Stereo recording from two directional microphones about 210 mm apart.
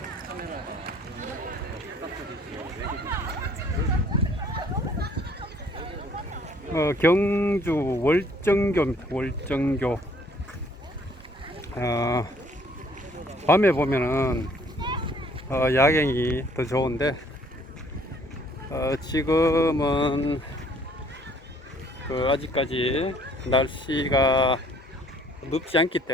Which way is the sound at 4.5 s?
50° right (ahead or behind).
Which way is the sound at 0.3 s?
45° right (ahead or behind).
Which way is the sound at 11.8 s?
15° left (ahead or behind).